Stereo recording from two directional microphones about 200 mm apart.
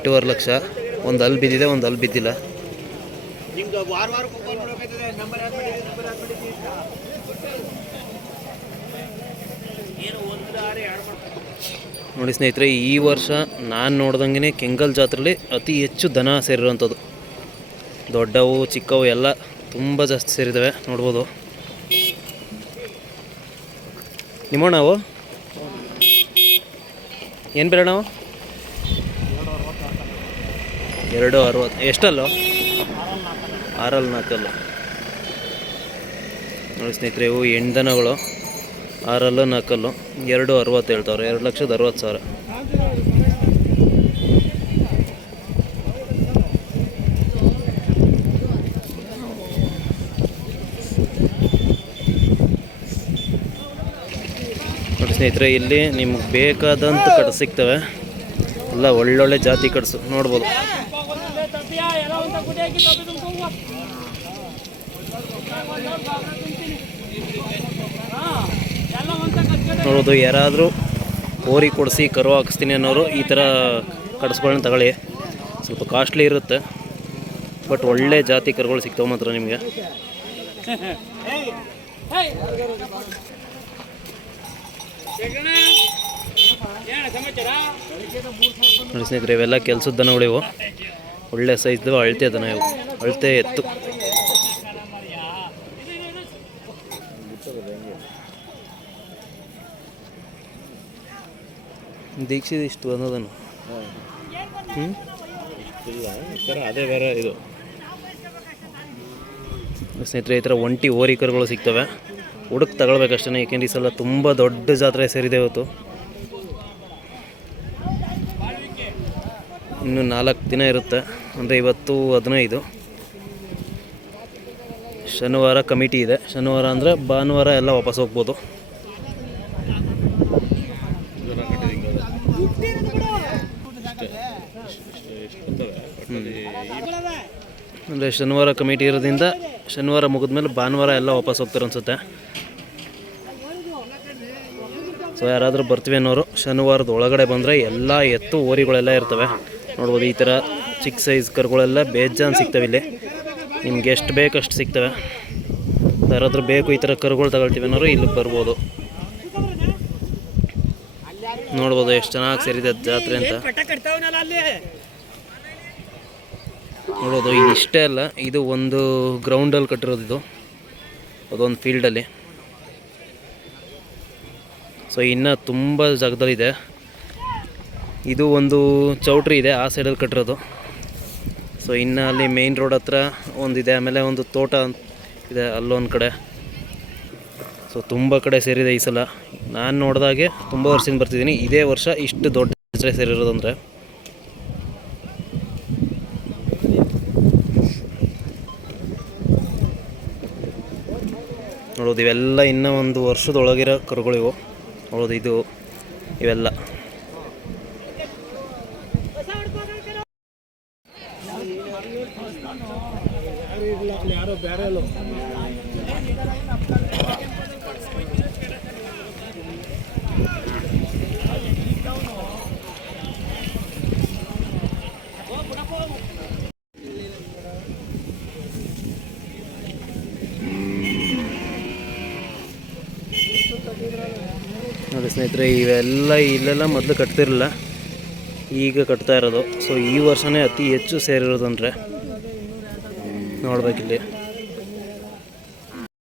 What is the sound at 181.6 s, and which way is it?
Speech, 10° left (ahead or behind).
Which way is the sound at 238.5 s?
10° left (ahead or behind).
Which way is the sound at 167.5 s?
10° left (ahead or behind).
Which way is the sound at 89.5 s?
5° left (ahead or behind).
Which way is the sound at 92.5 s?
15° right (ahead or behind).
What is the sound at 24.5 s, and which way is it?
Speech, 20° left (ahead or behind).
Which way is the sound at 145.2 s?
5° left (ahead or behind).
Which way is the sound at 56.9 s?
10° right (ahead or behind).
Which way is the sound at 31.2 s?
5° left (ahead or behind).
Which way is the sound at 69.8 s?
10° left (ahead or behind).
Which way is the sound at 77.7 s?
Centre (ahead or behind).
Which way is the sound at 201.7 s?
15° left (ahead or behind).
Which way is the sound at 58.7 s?
15° left (ahead or behind).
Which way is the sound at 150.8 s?
10° left (ahead or behind).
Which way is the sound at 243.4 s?
5° left (ahead or behind).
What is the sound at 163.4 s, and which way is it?
Speech, 60° left (ahead or behind).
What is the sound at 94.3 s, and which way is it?
Clink, 35° left (ahead or behind).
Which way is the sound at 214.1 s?
25° right (ahead or behind).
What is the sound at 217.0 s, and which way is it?
Run, 45° left (ahead or behind).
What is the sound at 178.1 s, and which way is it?
Speech, 15° left (ahead or behind).